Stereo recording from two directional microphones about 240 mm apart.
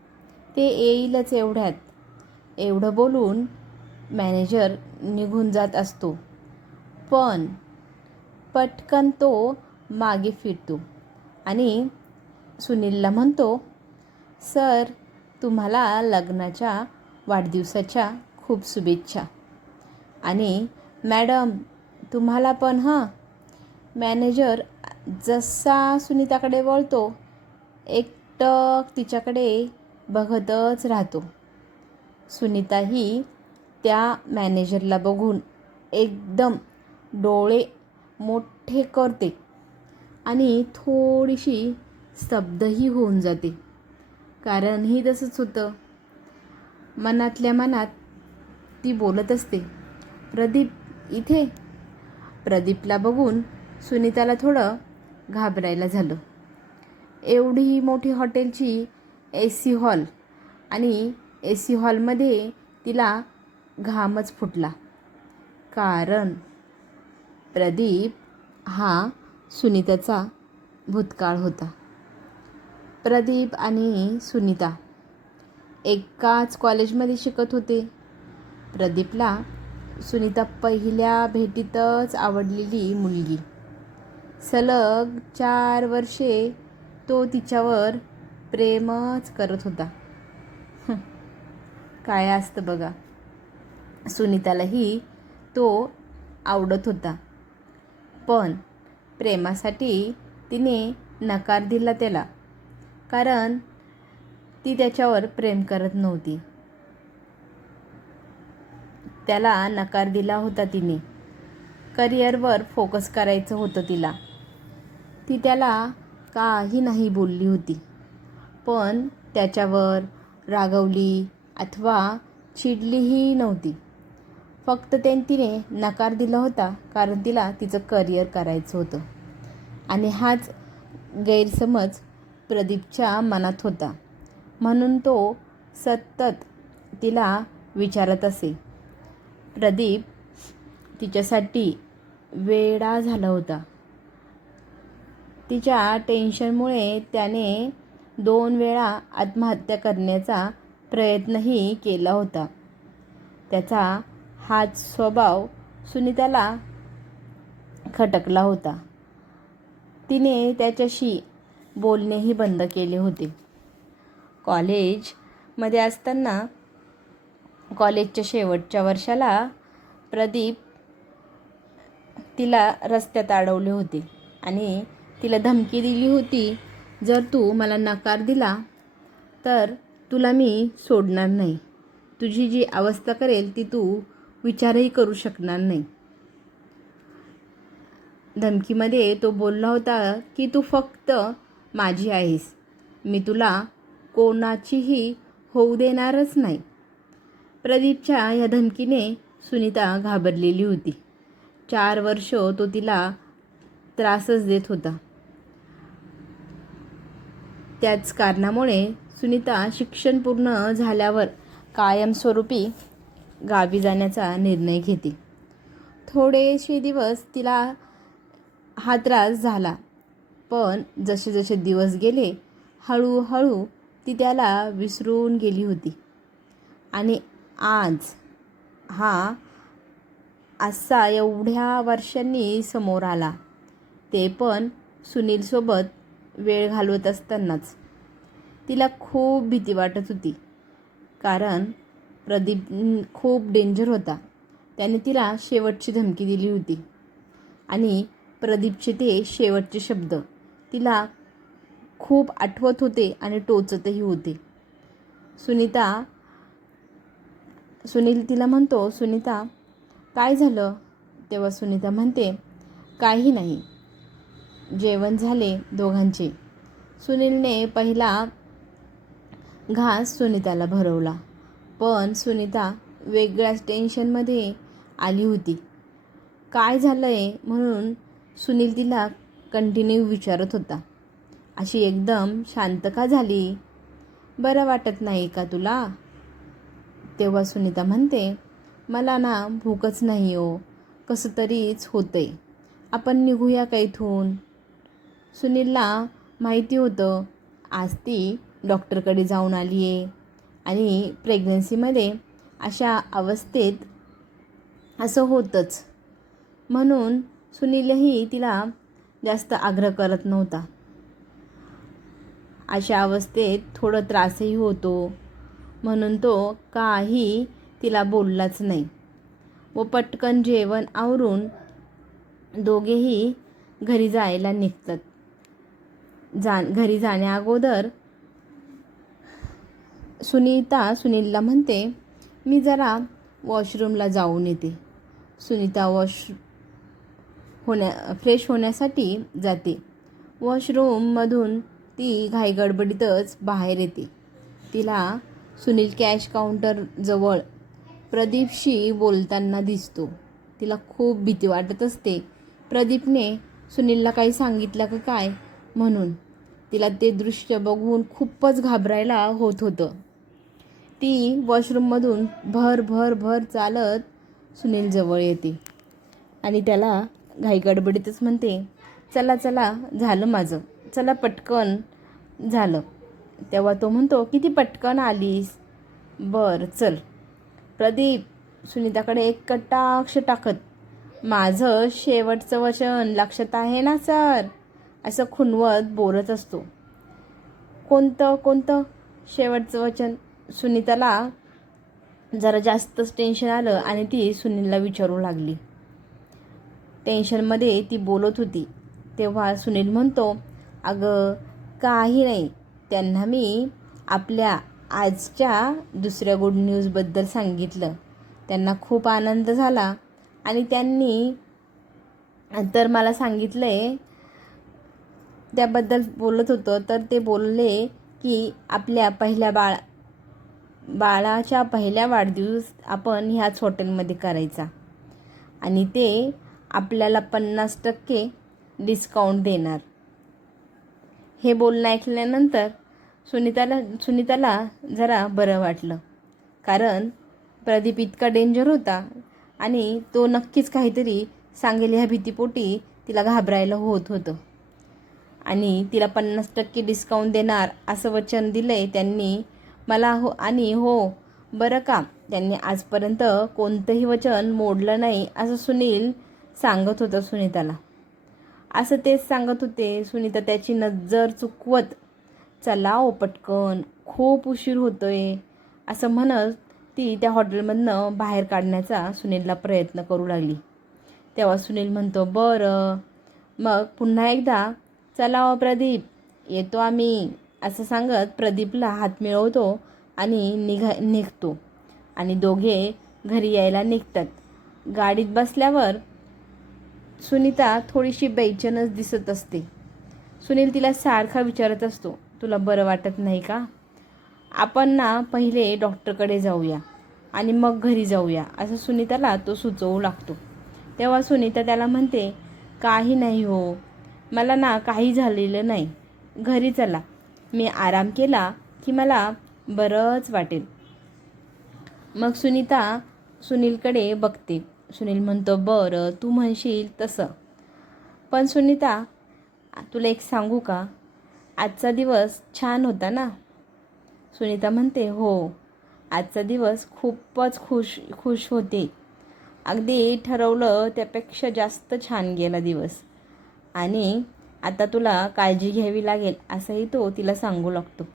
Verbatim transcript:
ते येईलच एवढ्यात, एवढं बोलून मॅनेजर निघून जात असतो. पण पटकन तो मागे फिरतो आणि सुनीलला म्हणतो, सर तुम्हाला लग्नाच्या वाढदिवसाच्या खूप शुभेच्छा. आणि मॅडम तुम्हाला पण. हां. मॅनेजर जसा सुनीताकडे वळतो एकटक तिच्याकडे बघतच राहतो. सुनीताही त्या मॅनेजरला बघून एकदम डोळे मोठे करते आणि थोडीशी स्तब्धही होऊन जाते. कारण ही तसंच होतं. मनातल्या मनात ती बोलत असते, प्रदीप इथे. प्रदीपला बघून सुनीताला थोडं घाबरायला झालं. एवढी मोठी हॉटेलची ए सी हॉल आणि ए सी हॉलमध्ये तिला घामच फुटला. कारण प्रदीप हा सुनीताचा भूतकाळ होता. प्रदीप आणि सुनीता एकाच कॉलेजमध्ये शिकत होते. प्रदीपला सुनीता पहिल्या भेटीतच आवडलेली मुलगी. सलग चार वर्षे तो तिच्यावर प्रेमच करत होता. काय असतं बघा. सुनीतालाही तो आवडत होता. पण प्रेमासाठी तिने नकार दिला त्याला. कारण ती त्याच्यावर प्रेम करत नव्हती. त्याला नकार दिला होता तिने. करिअरवर फोकस करायचं होतं तिला. ती त्याला काही नाही बोलली होती. पण त्याच्यावर रागवली अथवा चिडलीही नव्हती. फक्त त्याने तिने नकार दिला होता कारण तिला तिचं करिअर करायचं होतं. आणि हाच गैरसमज प्रदीपच्या मनात होता. म्हणून तो सतत तिला विचारत असे. प्रदीप तिच्यासाठी वेडा झाला होता. तिच्या टेन्शनमुळे त्याने दोन वेळा आत्महत्या करण्याचा प्रयत्नही केला होता. त्याचा हाच स्वभाव सुनीताला खटकला होता. तिने त्याच्याशी बोलणेही बंद केले होते. कॉलेजमध्ये असताना कॉलेजच्या शेवटच्या वर्षाला प्रदीप तिला रस्त्यात अडवले होते आणि तिला धमकी दिली होती, जर तू मला नकार दिला तर तुला मी सोडणार नाही. तुझी जी अवस्था करेल ती तू विचारही करू शकणार नाही. धमकीमध्ये तो बोलला होता की तू फक्त माझी आहेस. मी तुला कोणाचीही होऊ देणारच नाही. प्रदीपच्या या धमकीने सुनीता घाबरलेली होती. चार वर्ष तो तिला त्रासच देत होता. त्याच कारणामुळे सुनीता शिक्षण पूर्ण झाल्यावर कायमस्वरूपी गावी जाण्याचा निर्णय घेते. थोडेसे दिवस तिला हा त्रास झाला. पण जसे जसे दिवस गेले हळूहळू ती त्याला विसरून गेली होती. आणि आज हा असा एवढ्या वर्षांनी समोर आला, ते पण सुनीलसोबत वेळ घालवत असतानाच. तिला खूप भीती वाटत होती. कारण प्रदीप खूप डेंजर होता. त्याने तिला शेवटची धमकी दिली होती आणि प्रदीपचे ते शेवटचे शब्द तिला खूप आठवत होते आणि टोचतही होते. सुनीता सुनील तिला म्हणतो, सुनीता काय झालं? तेव्हा सुनीता म्हणते, काही नाही. जेवण झाले दोघांचे. सुनीलने पहिला घास सुनीताला भरवला. पण सुनीता वेगळ्याच टेन्शनमध्ये आली होती. काय झालं आहे म्हणून सुनील तिला कंटिन्यू विचारत होता. अशी एकदम शांत का झाली बरं वाटत नाही का तुला? तेव्हा सुनीता म्हणते, मला ना भूकच नाही हो, कसं तरीच होतंय, आपण निघूया का इथून? सुनीलला माहिती होतं आज ती डॉक्टरकडे जाऊन आली आहे आणि प्रेग्नन्सीमध्ये अशा अवस्थेत असं होतंच, म्हणून सुनीलही तिला जास्त आग्रह करत नव्हता. अशा अवस्थेत थोडं त्रासही होतो म्हणून तो काही तिला बोललाच नाही व पटकन जेवण आवरून दोघेही घरी जायला निघतात. जा घरी जाण्या अगोदर सुनीता सुनीलला म्हणते, मी जरा वॉशरूमला जाऊन येते. सुनीता वॉश होण्या फ्रेश होण्यासाठी जाते. वॉशरूममधून ती घाईगडबडीतच बाहेर येते. तिला सुनील कॅश काउंटरजवळ प्रदीपशी बोलताना दिसतो. तिला खूप भीती वाटत असते, प्रदीपने सुनीलला काही सांगितलं का काय म्हणून. तिला ते दृश्य बघून खूपच घाबरायला होत होतं. ती वॉशरूममधून भर भर भर चालत सुनीलजवळ येते आणि त्याला घाईगडबडीतच म्हणते, चला चला झालं माझं, चला पटकन झालं. तेव्हा तो म्हणतो, किती पटकन आलीस, बरं चल. प्रदीप सुनीताकडे एक कटाक्ष टाकत, माझं शेवटचं वचन लक्षात आहे ना सर, असं खुणवत बोलत असतो. कोणतं कोणतं शेवटचं वचन? सुनीताला जरा जास्तच टेन्शन आलं आणि ती सुनीलला विचारू लागली. टेन्शनमध्ये ती बोलत होती. तेव्हा सुनील म्हणतो, अगं काही नाही, त्यांना मी आपल्या आजच्या दुसऱ्या गुड न्यूजबद्दल सांगितलं. त्यांना खूप आनंद झाला आणि त्यांनी तर मला सांगितलं आहे त्याबद्दल बोलत होतं. तर ते बोलले की आपल्या पहिल्या बाळ बाळाच्या पहिल्या वाढदिवस आपण ह्याच हॉटेलमध्ये करायचा आणि ते आपल्याला पन्नास टक्के डिस्काउंट देणार. हे बोलणं ऐकल्यानंतर सुनीताला सुनीताला जरा बरं वाटलं, कारण प्रदीप इतका डेंजर होता आणि तो नक्कीच काहीतरी सांगेल ह्या भीतीपोटी तिला घाबरायला होत होतं. आणि तिला पन्नास टक्के डिस्काउंट देणार असं वचन दिलं आहे त्यांनी मला. हो आणि हो बरं का, त्यांनी आजपर्यंत कोणतंही वचन मोडलं नाही असं सुनील सांगत होतं सुनीताला. असं तेच सांगत होते. सुनीता त्याची नजर चुकवत, चला ओ पटकन, खूप उशीर होतोय असं म्हणत ती त्या हॉटेलमधनं बाहेर काढण्याचा सुनीलला प्रयत्न करू लागली. तेव्हा सुनील म्हणतो, बरं मग पुन्हा एकदा चला ओ प्रदीप, येतो आम्ही असं सांगत प्रदीपला हात मिळवतो आणि निघा निघतो आणि दोघे घरी यायला निघतात. गाडीत बसल्यावर सुनीता थोडीशी बेचैनच दिसत असते. सुनील तिला सारखा विचारत असतो, तुला बरं वाटत नाही का? आपण ना पहिले डॉक्टरकडे जाऊया आणि मग घरी जाऊया असं सुनीताला तो सुचवू लागतो. तेव्हा सुनीता त्याला म्हणते, काही नाही हो, मला ना काही झालेलं नाही, घरी चला, मी आराम केला की मला बरंच वाटेल. मग सुनीता सुनीलकडे बघते. सुनील म्हणतो, बरं तू म्हणशील तसं. पण सुनीता, तुला एक सांगू का, आजचा दिवस छान होता ना? सुनीता म्हणते, हो आजचा दिवस खूपच खुश खुश होते, अगदी ठरवलं त्यापेक्षा जास्त छान गेला दिवस. आणि आता तुला काळजी घ्यावी लागेल असंही तो तिला सांगू लागतो.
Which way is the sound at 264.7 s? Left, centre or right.
Centre.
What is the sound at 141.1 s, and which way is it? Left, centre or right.
A woman's voice, centre.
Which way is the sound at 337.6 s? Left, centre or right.
Centre.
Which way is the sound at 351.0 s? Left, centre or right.
Centre.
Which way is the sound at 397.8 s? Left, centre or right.
Centre.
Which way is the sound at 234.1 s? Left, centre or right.
Centre.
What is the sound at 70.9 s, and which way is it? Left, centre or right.
Speech, centre.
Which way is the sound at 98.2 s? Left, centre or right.
Centre.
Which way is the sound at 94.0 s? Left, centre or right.
Centre.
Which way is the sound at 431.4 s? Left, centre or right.
Centre.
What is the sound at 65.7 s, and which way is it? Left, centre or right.
A woman's voice, centre.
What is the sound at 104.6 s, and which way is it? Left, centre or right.
A woman's voice, centre.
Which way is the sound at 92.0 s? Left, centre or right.
Centre.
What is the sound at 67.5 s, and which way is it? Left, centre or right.
A woman's voice, centre.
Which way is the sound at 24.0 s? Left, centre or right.
Centre.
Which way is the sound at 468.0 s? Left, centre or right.
Centre.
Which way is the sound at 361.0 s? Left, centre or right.
Centre.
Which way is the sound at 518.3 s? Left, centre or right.
Centre.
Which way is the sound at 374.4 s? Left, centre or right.
Centre.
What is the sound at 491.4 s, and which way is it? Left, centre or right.
A woman's voice, centre.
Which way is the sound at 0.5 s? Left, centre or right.
Centre.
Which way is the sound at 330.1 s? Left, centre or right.
Centre.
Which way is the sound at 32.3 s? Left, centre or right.
Centre.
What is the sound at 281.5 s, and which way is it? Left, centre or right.
A woman's voice, centre.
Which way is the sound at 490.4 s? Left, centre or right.
Centre.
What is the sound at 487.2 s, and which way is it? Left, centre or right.
A woman's voice, centre.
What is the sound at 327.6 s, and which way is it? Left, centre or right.
Speech, centre.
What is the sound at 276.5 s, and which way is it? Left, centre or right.
A woman's voice, centre.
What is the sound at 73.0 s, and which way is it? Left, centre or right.
Speech, centre.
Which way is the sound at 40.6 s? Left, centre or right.
Centre.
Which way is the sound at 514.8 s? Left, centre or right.
Centre.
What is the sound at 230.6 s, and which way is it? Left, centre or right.
A woman's voice, centre.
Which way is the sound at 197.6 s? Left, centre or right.
Centre.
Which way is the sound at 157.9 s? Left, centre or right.
Centre.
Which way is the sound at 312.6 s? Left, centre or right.
Centre.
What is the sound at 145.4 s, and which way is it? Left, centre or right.
A woman's voice, centre.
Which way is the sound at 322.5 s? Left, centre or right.
Centre.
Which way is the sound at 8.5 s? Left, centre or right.
Centre.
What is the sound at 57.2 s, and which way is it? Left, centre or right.
A woman's voice, centre.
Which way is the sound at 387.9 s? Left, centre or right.
Centre.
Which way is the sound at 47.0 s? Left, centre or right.
Centre.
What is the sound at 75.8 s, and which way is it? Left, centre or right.
A woman's voice, right.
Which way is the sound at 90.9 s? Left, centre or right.
Centre.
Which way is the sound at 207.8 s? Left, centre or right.
Centre.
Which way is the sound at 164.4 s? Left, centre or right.
Centre.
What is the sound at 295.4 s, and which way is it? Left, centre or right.
A woman's voice, centre.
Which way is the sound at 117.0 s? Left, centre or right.
Centre.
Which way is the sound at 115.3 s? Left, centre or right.
Centre.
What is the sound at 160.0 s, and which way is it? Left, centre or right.
A woman's voice, centre.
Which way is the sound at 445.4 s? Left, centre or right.
Centre.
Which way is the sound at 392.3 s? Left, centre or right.
Centre.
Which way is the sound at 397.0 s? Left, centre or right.
Centre.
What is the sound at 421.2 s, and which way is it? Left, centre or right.
A woman's voice, centre.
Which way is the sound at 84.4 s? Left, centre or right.
Centre.